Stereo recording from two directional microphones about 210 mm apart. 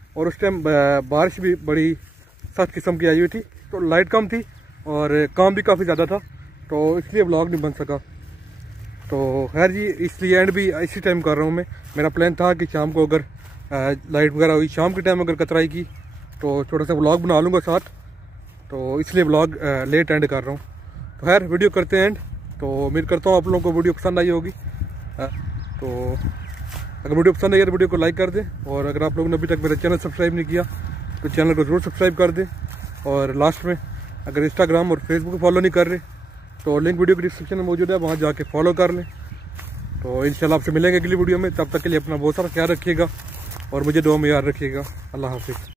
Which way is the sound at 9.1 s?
15° right (ahead or behind).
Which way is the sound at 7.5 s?
10° right (ahead or behind).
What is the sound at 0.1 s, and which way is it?
Speech, 10° right (ahead or behind).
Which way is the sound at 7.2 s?
25° right (ahead or behind).